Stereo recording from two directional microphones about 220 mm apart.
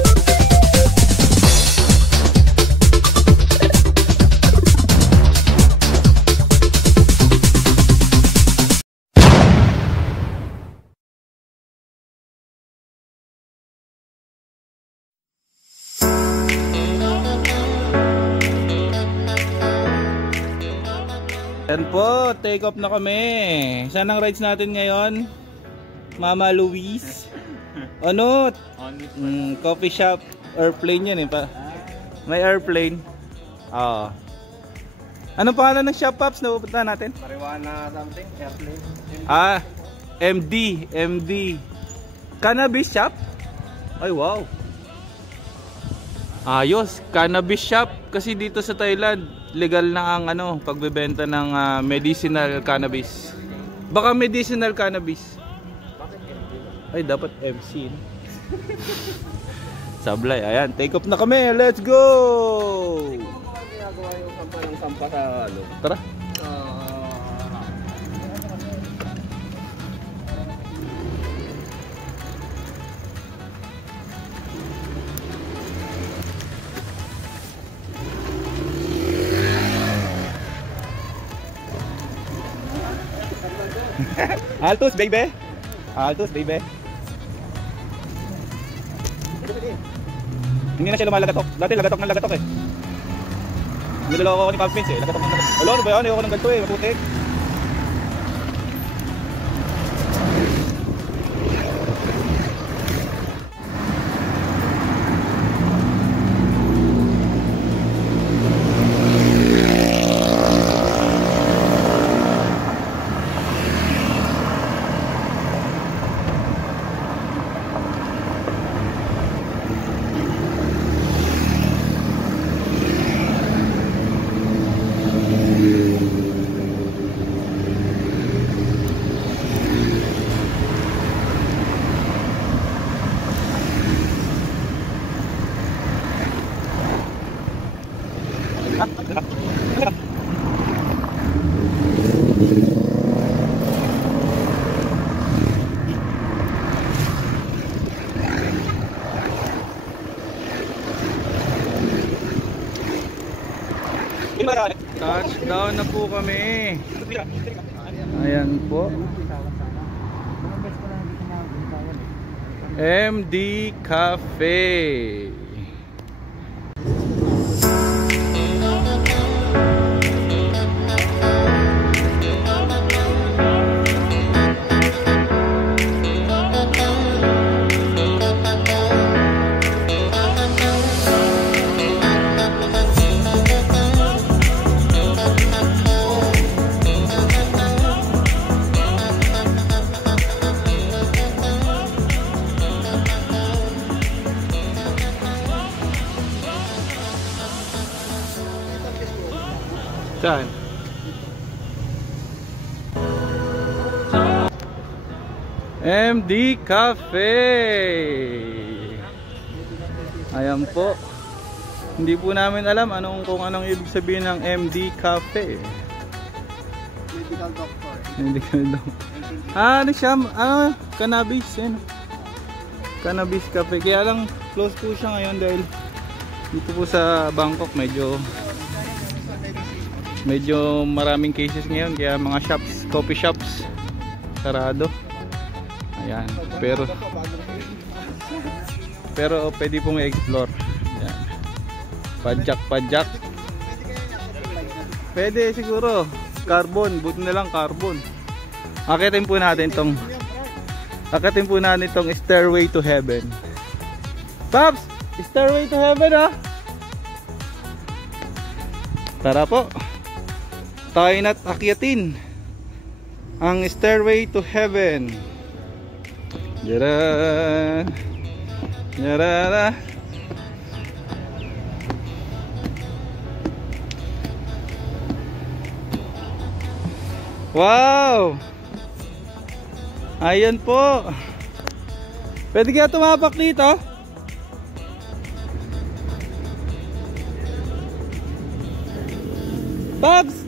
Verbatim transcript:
Yan po, take off na kami. Saan ang rides natin ngayon? Mama Louise. Onot. Mm, coffee shop. Airplane yan eh pa. May airplane. Oo. Anong pangalan ng shop, Pops? Napupunta natin? Marijuana something. Airplane. Ah, M D. M D. Cannabis shop? Ay wow. Ayos. Cannabis shop. Kasi dito sa Thailand legal na ang ano, pagbebenta ng uh, medicinal cannabis. Baka medicinal cannabis. Ay, dapat M C. Sablay, ayan, take off na kami. Let's go! Ginagawa yung sampa ng sampa sa ano. Tara. Altos baby. Altos baby. Hindi na siya lumalagatok. Dati lagatok ng lagatok eh. Niloloko ko ni Pops Vince eh. Lagatok ng lagatok. Alo, ano ba yan? Ayoko ng ganito eh. Maputik. Touchdown na po kami. Ayan po. M D Cafe. Saan? M D Cafe. Ayan po. Hindi po namin alam anong kung anong ibig sabihin ng M D Cafe. Medical doctor. Medical doctor. Ah, ano siya? Ah, cannabis. Yan. Cannabis Cafe. Kaya lang close po siya ngayon dahil dito po sa Bangkok medyo medyo maraming cases ngayon kaya mga shops, coffee shops sarado. Ayan, pero pero pwede pong i-explore. Ayan. Padjak-padjak. Pwede siguro. Carbon, buti na lang carbon. Akitin po natin tong Akitin po natin tong Stairway to Heaven. Pops, Stairway to Heaven ha. Tara po. Tayo na't akyatin ang Stairway to Heaven. Yaran. Yarara. Wow! Ayan po. Pwede kaya tumapak dito? Babs!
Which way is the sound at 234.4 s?
5° left (ahead or behind).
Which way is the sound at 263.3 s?
Centre (ahead or behind).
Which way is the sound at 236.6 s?
Centre (ahead or behind).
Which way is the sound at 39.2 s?
Centre (ahead or behind).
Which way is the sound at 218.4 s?
Centre (ahead or behind).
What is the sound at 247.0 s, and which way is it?
Speech, centre (ahead or behind).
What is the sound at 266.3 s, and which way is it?
Speech, centre (ahead or behind).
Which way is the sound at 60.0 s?
Centre (ahead or behind).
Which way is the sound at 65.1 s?
45° right (ahead or behind).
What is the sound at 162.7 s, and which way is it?
Speech, 5° left (ahead or behind).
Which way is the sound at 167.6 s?
Centre (ahead or behind).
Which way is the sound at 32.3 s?
10° left (ahead or behind).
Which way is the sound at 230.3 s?
Centre (ahead or behind).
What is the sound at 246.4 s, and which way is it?
Speech, 10° right (ahead or behind).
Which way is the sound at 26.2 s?
30° left (ahead or behind).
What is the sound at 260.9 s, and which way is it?
Speech, centre (ahead or behind).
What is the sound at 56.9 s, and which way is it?
A man's voice, 5° left (ahead or behind).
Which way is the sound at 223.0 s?
10° right (ahead or behind).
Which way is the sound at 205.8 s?
5° left (ahead or behind).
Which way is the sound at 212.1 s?
5° left (ahead or behind).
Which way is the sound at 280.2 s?
5° right (ahead or behind).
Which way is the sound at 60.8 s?
20° left (ahead or behind).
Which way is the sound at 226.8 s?
10° right (ahead or behind).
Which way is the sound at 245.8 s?
5° left (ahead or behind).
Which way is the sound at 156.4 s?
10° left (ahead or behind).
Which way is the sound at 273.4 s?
Centre (ahead or behind).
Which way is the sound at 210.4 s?
Centre (ahead or behind).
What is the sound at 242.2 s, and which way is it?
Speech, centre (ahead or behind).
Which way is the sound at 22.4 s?
20° left (ahead or behind).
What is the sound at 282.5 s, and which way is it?
Speech, 10° right (ahead or behind).